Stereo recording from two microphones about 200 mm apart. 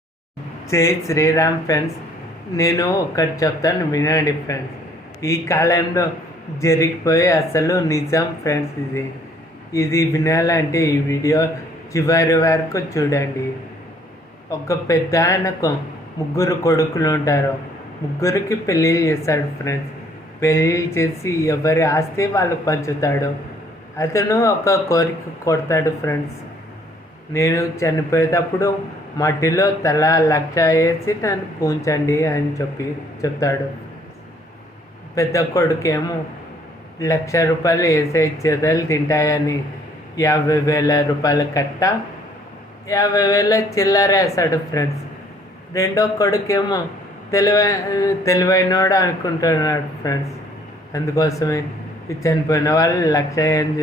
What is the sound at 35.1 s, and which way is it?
Speech, 15° left (ahead or behind).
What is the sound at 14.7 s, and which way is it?
Speech, 15° left (ahead or behind).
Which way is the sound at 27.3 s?
15° left (ahead or behind).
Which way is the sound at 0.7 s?
15° left (ahead or behind).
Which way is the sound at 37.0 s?
15° left (ahead or behind).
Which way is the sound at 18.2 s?
15° left (ahead or behind).